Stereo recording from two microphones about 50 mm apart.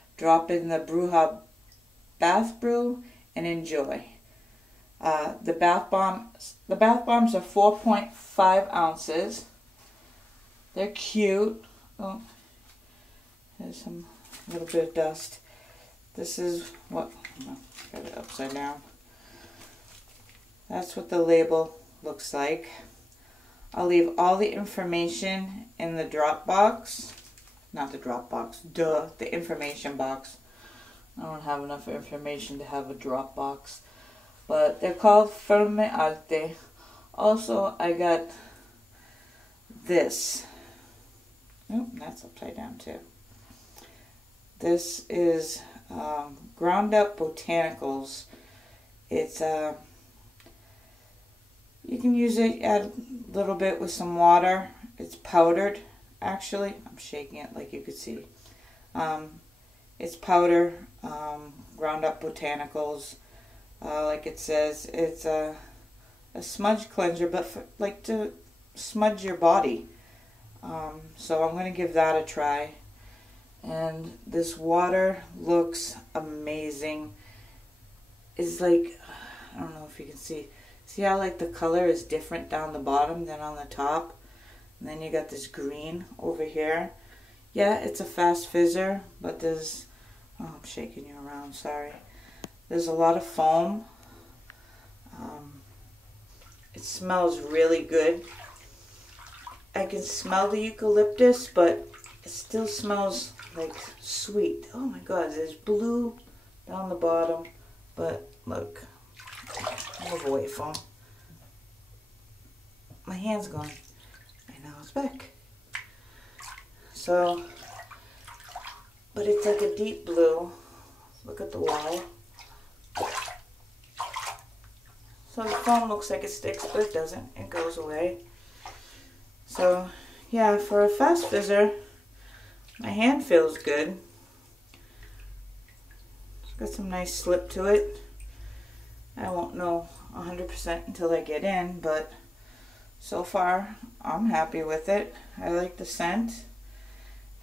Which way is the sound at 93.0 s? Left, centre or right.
Centre.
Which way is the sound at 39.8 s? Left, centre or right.
Centre.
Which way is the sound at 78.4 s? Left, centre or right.
Centre.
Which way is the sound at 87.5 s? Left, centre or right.
Centre.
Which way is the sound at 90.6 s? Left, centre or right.
Centre.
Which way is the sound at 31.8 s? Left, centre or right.
Centre.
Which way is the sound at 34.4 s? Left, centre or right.
Centre.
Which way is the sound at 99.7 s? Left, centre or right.
Centre.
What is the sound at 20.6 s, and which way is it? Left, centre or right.
Speech, centre.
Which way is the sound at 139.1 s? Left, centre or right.
Centre.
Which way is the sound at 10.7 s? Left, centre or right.
Centre.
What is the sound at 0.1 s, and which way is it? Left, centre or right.
Speech, centre.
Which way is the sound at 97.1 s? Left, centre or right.
Centre.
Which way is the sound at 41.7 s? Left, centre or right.
Centre.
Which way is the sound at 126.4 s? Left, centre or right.
Centre.